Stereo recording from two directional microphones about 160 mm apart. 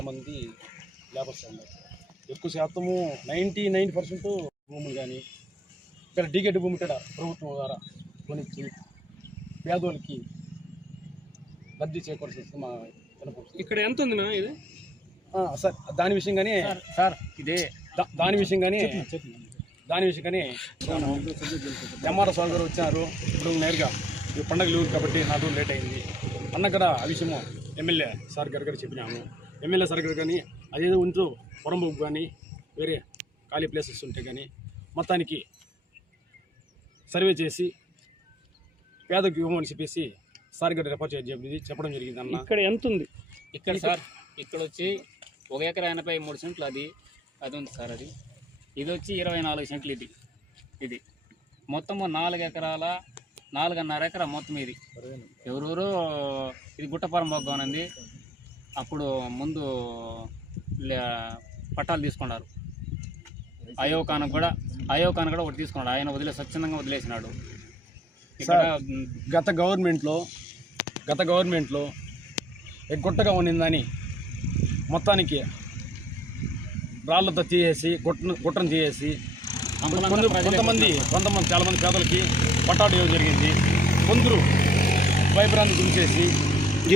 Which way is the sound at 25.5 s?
30° right (ahead or behind).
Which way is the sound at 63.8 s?
20° right (ahead or behind).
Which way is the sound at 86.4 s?
45° left (ahead or behind).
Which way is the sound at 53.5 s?
30° right (ahead or behind).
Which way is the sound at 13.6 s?
90° right.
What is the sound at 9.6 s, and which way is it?
Speech, 5° left (ahead or behind).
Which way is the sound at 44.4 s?
35° right (ahead or behind).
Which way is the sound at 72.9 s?
15° right (ahead or behind).